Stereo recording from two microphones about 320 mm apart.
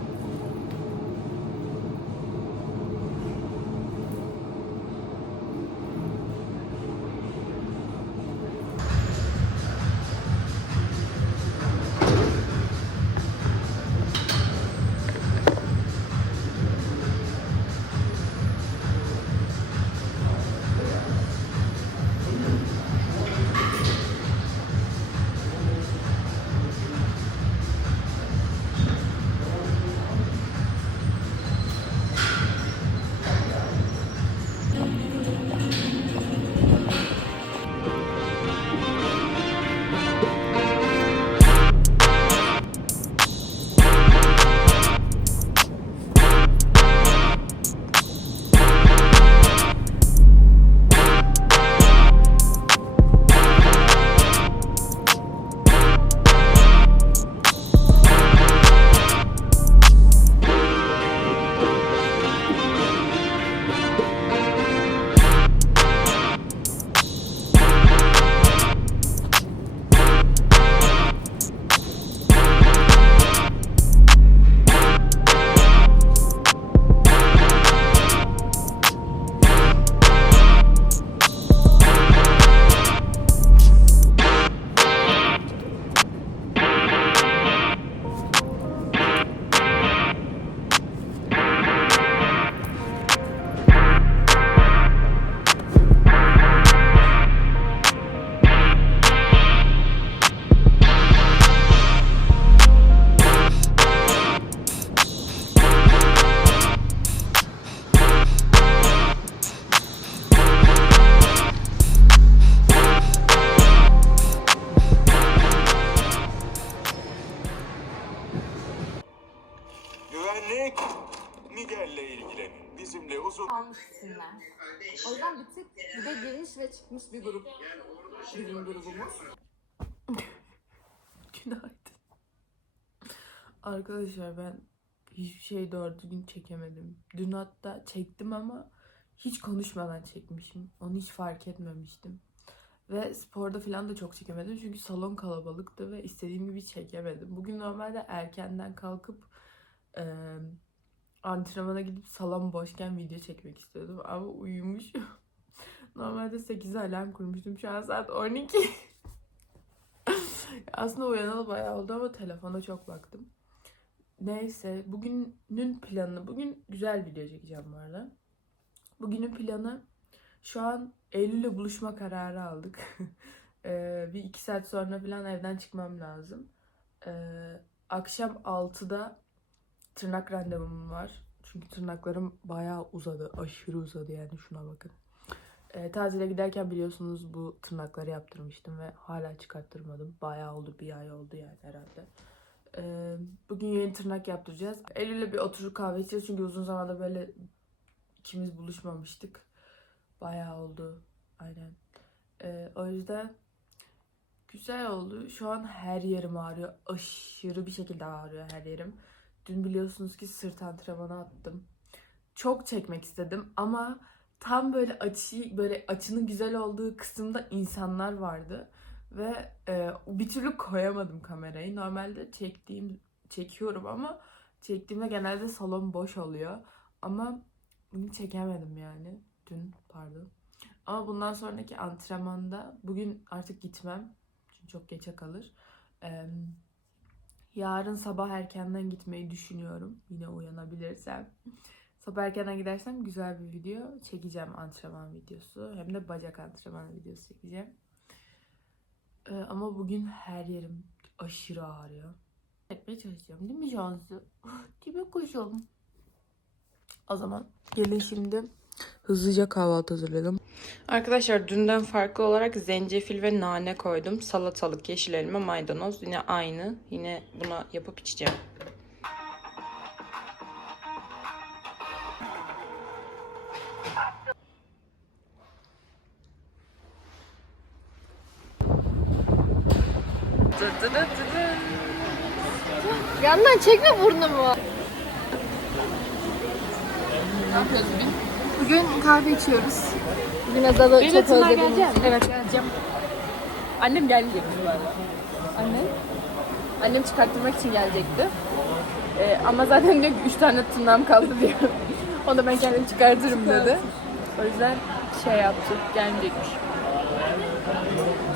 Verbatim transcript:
Güvenlik Miguel'le ilgilenin. Bizimle uzun... Almış isimler. O yüzden bir tık bir de girmiş ve çıkmış bir grup. Bizim grubumuz. Günaydın. Arkadaşlar ben hiçbir şey doğru düzgün çekemedim. Dün hatta çektim ama hiç konuşmadan çekmişim. Onu hiç fark etmemiştim. Ve sporda falan da çok çekemedim. Çünkü salon kalabalıktı ve istediğim gibi çekemedim. Bugün normalde erkenden kalkıp e, antrenmana gidip salon boşken video çekmek istiyordum. Ama uyumuşum. Normalde sekize alarm kurmuştum. Şu an saat on iki. Aslında uyanalı bayağı oldu ama telefona çok baktım. Neyse, bugünün planını, bugün güzel video çekeceğim bu arada. Bugünün planı, şu an Eylül'le buluşma kararı aldık. ee, bir iki saat sonra falan evden çıkmam lazım. Ee, akşam altıda tırnak randevum var. Çünkü tırnaklarım bayağı uzadı. Aşırı uzadı yani, şuna bakın. Ee, tatile giderken biliyorsunuz bu tırnakları yaptırmıştım ve hala çıkarttırmadım. Bayağı oldu, bir ay oldu yani herhalde. Ee, bugün yeni tırnak yaptıracağız. Eylül'le bir oturup kahve içeceğiz çünkü uzun zamandır böyle ikimiz buluşmamıştık. Bayağı oldu. Aynen. Ee, o yüzden güzel oldu. Şu an her yerim ağrıyor. Aşırı bir şekilde ağrıyor her yerim. Dün biliyorsunuz ki sırt antrenmanı attım. Çok çekmek istedim ama tam böyle açı, böyle açının güzel olduğu kısımda insanlar vardı. Ve e, bir türlü koyamadım kamerayı. Normalde çektiğim, çekiyorum ama çektiğimde genelde salon boş oluyor. Ama bunu çekemedim yani. Dün, pardon. Ama bundan sonraki antrenmanda, bugün artık gitmem. Çünkü çok geçe kalır. Ee, yarın sabah erkenden gitmeyi düşünüyorum. Yine uyanabilirsem. Sabah erkenden gidersem güzel bir video çekeceğim, antrenman videosu. Hem de bacak antrenman videosu çekeceğim. Ee, ama bugün her yerim aşırı ağrıyor. Etmeye çalışacağım değil mi Cansu? Değil mi kuşum? O zaman gelin şimdi hızlıca kahvaltı hazırladım. Arkadaşlar dünden farklı olarak zencefil ve nane koydum. Salatalık, yeşil elma, maydanoz. Yine aynı. Yine buna yapıp içeceğim. Yandan çekme burnumu. Ne yapıyoruz bugün? Bugün kahve içiyoruz. Bugün Azal'ı çok özledim. Evet, geleceğim. Annem gelmeyecek bu arada. Annem? Annem çıkarttırmak için gelecekti. Ee, ama zaten diyor ki üç tane tırnağım kaldı diyor. Onu da ben kendim çıkartırım dedi. O yüzden şey yaptık, gelmeyecekmiş.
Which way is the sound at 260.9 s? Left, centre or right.
Centre.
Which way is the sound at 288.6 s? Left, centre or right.
Centre.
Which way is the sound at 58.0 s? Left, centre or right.
Centre.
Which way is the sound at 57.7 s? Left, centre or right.
Centre.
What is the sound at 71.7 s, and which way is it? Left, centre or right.
Music, centre.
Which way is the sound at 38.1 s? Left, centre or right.
Centre.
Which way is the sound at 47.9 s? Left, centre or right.
Centre.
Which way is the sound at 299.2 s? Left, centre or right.
Centre.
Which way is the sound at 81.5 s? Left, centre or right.
Centre.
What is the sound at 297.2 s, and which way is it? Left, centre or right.
A woman's voice, centre.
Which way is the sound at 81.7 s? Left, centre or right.
Centre.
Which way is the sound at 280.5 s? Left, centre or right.
Centre.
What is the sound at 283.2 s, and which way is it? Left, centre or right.
Speech, centre.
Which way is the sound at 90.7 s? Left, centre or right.
Centre.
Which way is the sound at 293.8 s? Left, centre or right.
Centre.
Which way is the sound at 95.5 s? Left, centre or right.
Centre.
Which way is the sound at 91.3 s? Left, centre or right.
Centre.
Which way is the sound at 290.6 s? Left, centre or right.
Centre.